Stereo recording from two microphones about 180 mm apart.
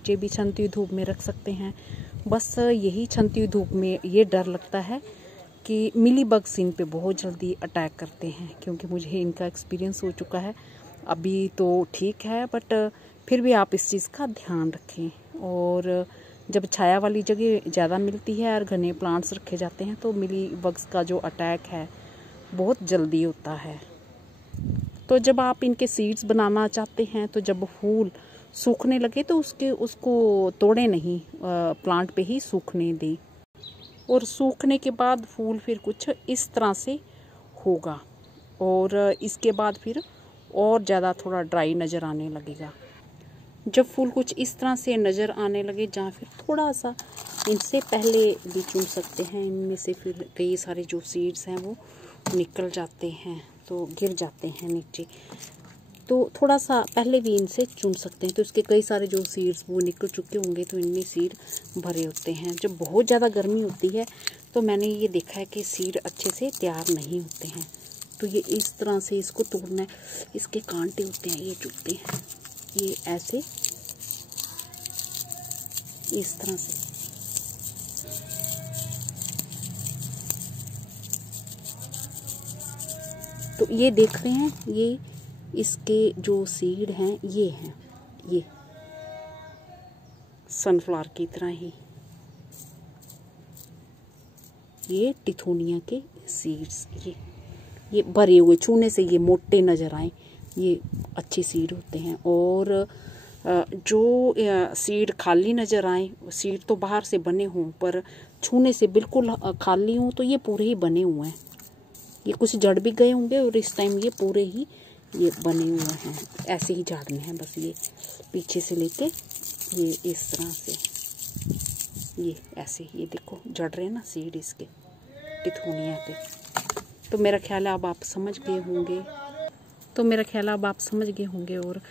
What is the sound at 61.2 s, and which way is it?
Speech, 10° left (ahead or behind).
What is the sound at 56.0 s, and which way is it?
Speech, 15° left (ahead or behind).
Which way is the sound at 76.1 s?
20° left (ahead or behind).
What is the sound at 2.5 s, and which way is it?
Speech, 5° left (ahead or behind).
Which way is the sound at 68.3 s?
15° left (ahead or behind).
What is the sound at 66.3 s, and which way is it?
Speech, centre (ahead or behind).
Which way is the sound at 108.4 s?
20° left (ahead or behind).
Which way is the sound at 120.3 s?
20° left (ahead or behind).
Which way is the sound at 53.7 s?
15° left (ahead or behind).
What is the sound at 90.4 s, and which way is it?
Speech, centre (ahead or behind).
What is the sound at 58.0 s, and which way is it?
Speech, 20° left (ahead or behind).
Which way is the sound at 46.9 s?
25° left (ahead or behind).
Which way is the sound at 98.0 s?
25° left (ahead or behind).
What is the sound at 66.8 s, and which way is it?
Speech, 10° left (ahead or behind).